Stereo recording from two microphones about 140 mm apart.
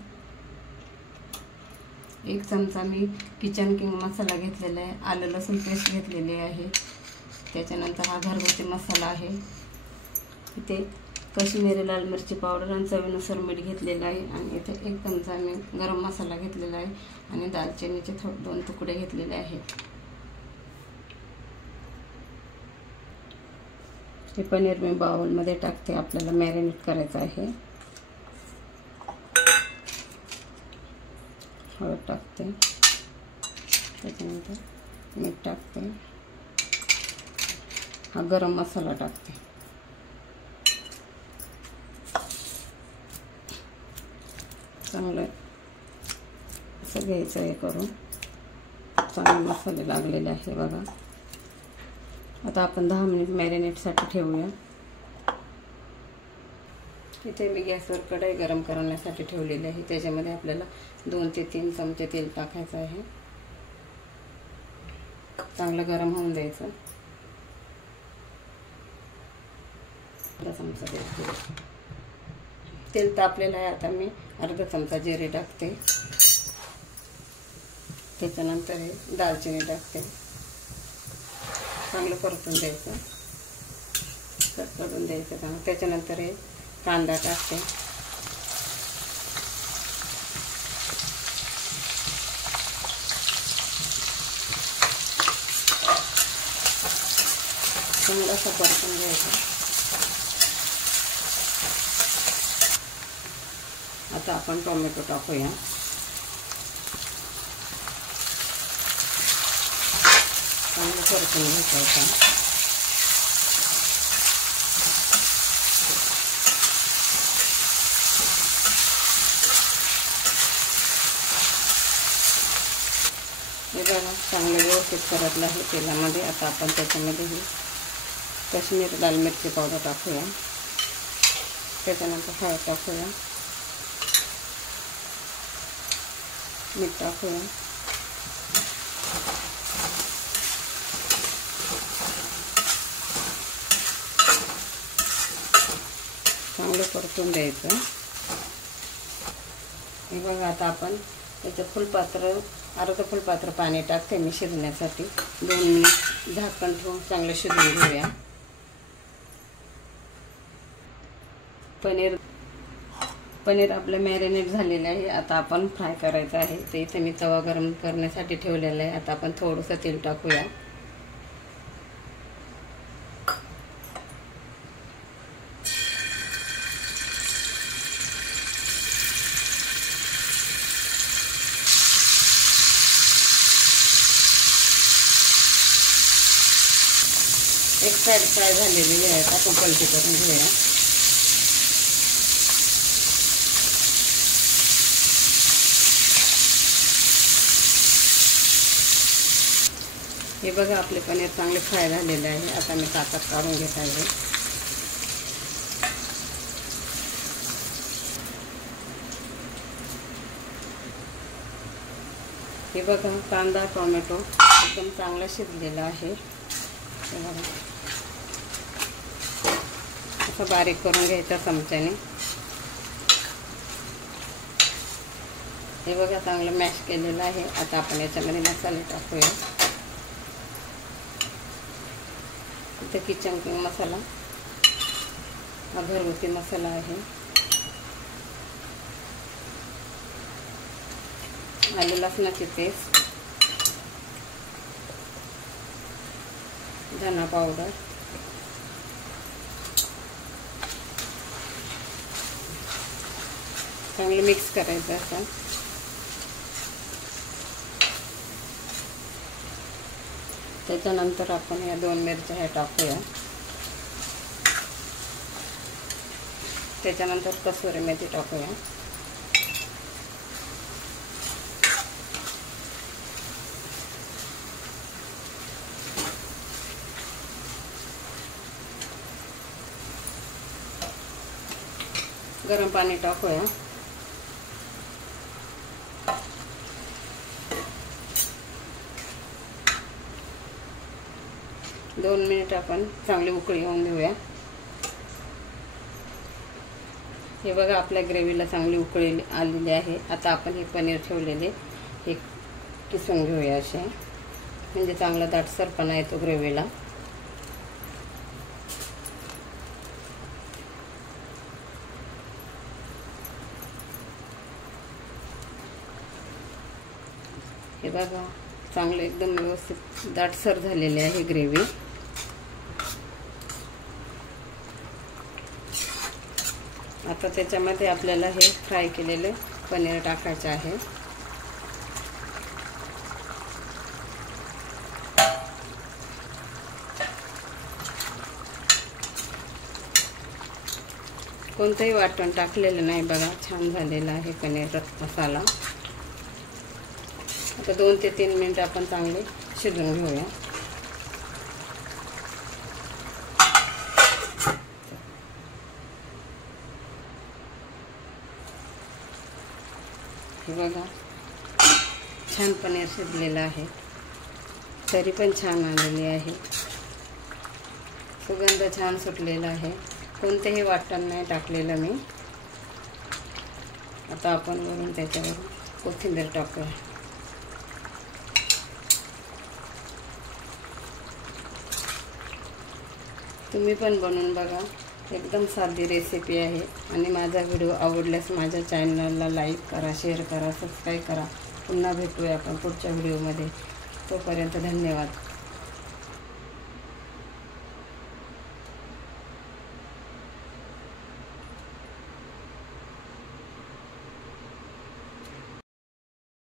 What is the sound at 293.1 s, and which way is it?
A woman's voice, 75° left (ahead or behind).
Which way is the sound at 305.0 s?
60° left (ahead or behind).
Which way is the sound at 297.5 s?
55° left (ahead or behind).